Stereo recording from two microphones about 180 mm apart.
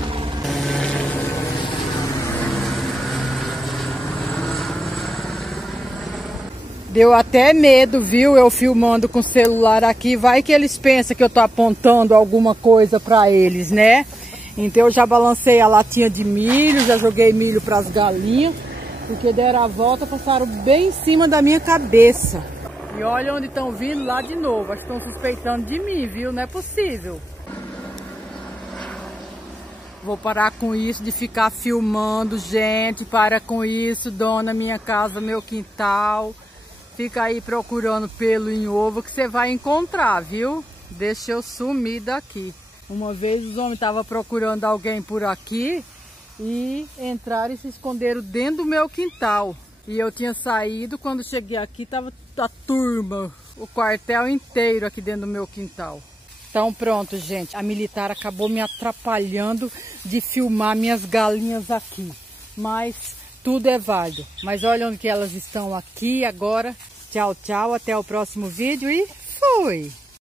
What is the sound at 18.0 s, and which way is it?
Speech, 30° right (ahead or behind).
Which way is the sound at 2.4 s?
Centre (ahead or behind).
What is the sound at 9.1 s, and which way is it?
Speech, 10° left (ahead or behind).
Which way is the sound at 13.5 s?
5° right (ahead or behind).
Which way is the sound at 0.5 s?
Centre (ahead or behind).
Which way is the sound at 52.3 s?
15° left (ahead or behind).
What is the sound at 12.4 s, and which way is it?
Speech, 25° right (ahead or behind).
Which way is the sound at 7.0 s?
Centre (ahead or behind).